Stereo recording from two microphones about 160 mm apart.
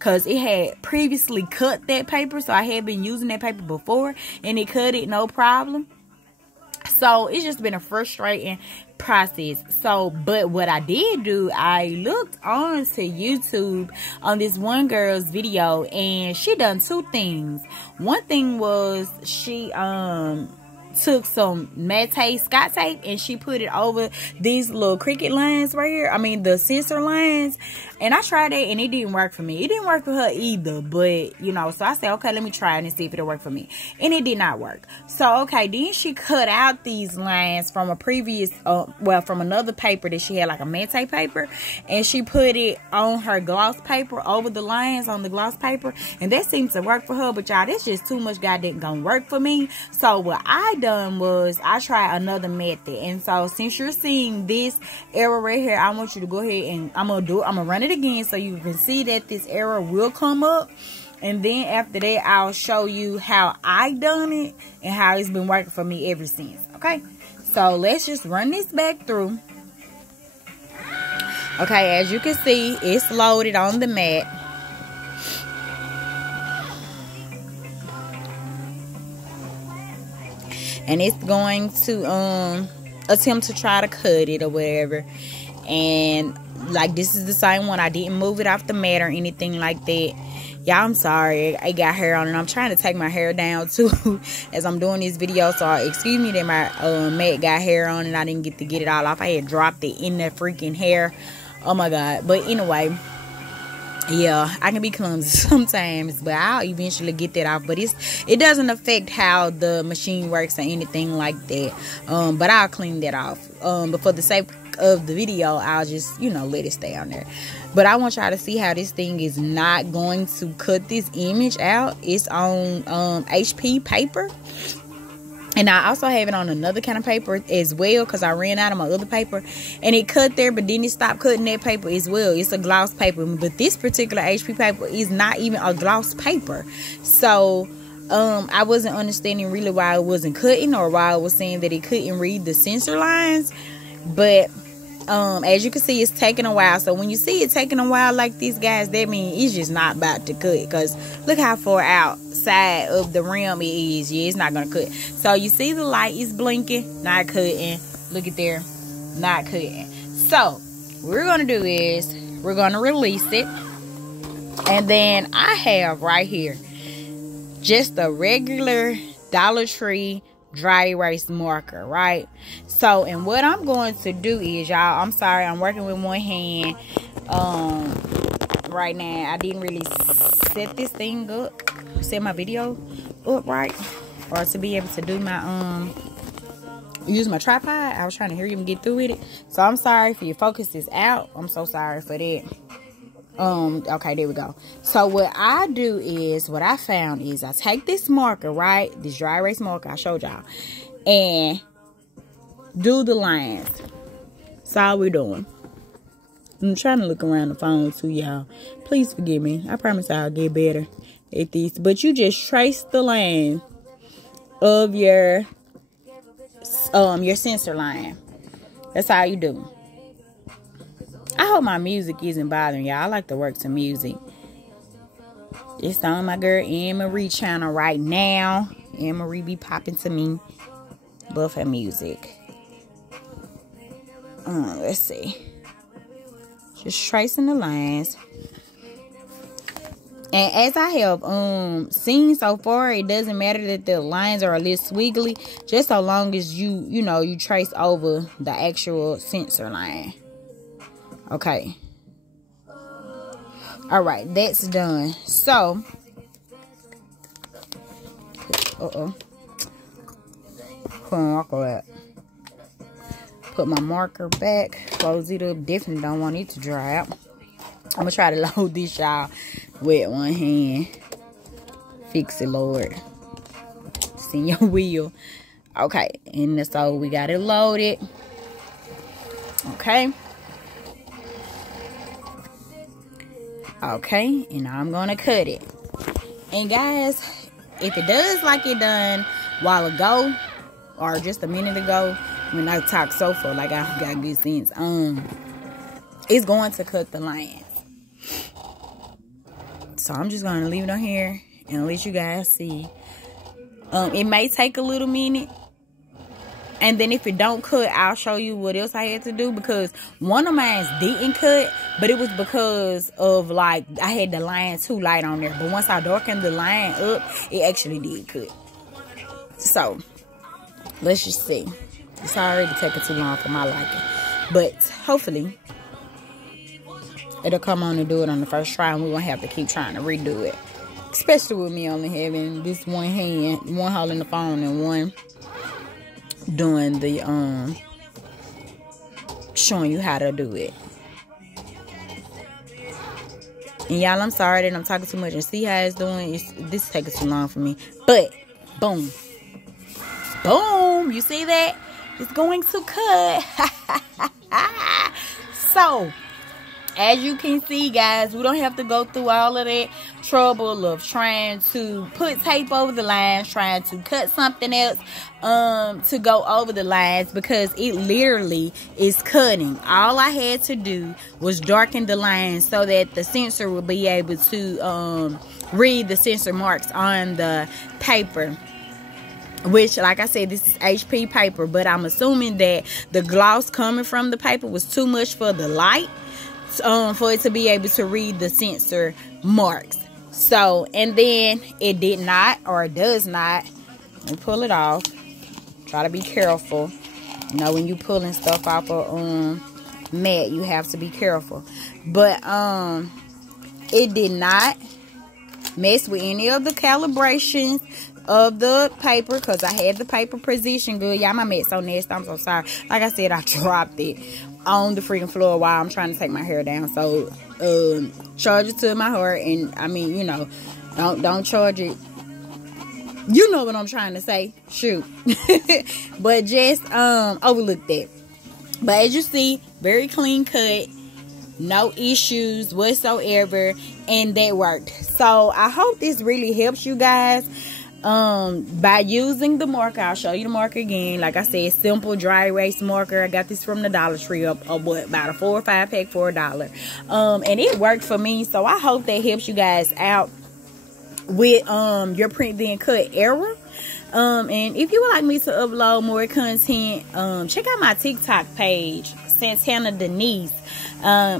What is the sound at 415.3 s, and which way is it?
Speech, 10° left (ahead or behind).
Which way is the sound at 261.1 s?
15° left (ahead or behind).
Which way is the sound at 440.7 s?
10° left (ahead or behind).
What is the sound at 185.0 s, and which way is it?
Speech, centre (ahead or behind).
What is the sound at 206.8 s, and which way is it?
Speech, 35° right (ahead or behind).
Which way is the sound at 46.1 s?
15° right (ahead or behind).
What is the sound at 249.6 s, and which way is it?
Speech, 20° left (ahead or behind).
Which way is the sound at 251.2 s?
20° left (ahead or behind).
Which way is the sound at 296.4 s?
20° left (ahead or behind).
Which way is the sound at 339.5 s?
5° left (ahead or behind).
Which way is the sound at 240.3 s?
25° left (ahead or behind).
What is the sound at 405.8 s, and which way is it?
Speech, 15° left (ahead or behind).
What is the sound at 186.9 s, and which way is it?
Speech, 30° left (ahead or behind).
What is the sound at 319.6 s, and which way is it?
Speech, 15° left (ahead or behind).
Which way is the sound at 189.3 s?
20° left (ahead or behind).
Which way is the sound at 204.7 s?
Centre (ahead or behind).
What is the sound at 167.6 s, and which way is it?
A woman's voice, centre (ahead or behind).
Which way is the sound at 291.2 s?
20° left (ahead or behind).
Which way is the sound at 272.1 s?
5° left (ahead or behind).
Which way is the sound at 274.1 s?
15° left (ahead or behind).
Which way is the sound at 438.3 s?
10° left (ahead or behind).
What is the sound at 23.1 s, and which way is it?
A woman's voice, 5° right (ahead or behind).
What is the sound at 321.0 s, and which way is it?
Speech, 20° left (ahead or behind).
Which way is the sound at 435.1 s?
15° left (ahead or behind).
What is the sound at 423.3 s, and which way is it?
Speech, 15° left (ahead or behind).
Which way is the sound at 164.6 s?
15° right (ahead or behind).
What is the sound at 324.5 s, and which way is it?
Speech, 15° left (ahead or behind).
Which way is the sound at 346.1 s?
Centre (ahead or behind).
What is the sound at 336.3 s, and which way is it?
Speech, 5° left (ahead or behind).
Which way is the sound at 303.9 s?
15° left (ahead or behind).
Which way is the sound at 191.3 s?
25° left (ahead or behind).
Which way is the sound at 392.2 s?
10° left (ahead or behind).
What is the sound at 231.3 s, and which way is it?
Speech, 25° left (ahead or behind).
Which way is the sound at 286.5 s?
30° left (ahead or behind).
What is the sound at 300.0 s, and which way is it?
Speech, 15° left (ahead or behind).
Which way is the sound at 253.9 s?
25° left (ahead or behind).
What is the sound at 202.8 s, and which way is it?
Speech, 15° left (ahead or behind).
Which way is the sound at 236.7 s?
20° left (ahead or behind).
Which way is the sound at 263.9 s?
20° left (ahead or behind).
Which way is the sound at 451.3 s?
15° left (ahead or behind).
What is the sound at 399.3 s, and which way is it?
Speech, 5° left (ahead or behind).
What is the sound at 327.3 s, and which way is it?
Speech, 10° left (ahead or behind).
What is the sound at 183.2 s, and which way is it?
A woman's voice, 10° right (ahead or behind).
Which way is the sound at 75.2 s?
10° right (ahead or behind).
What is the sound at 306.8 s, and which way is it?
Speech, 15° left (ahead or behind).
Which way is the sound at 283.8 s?
15° left (ahead or behind).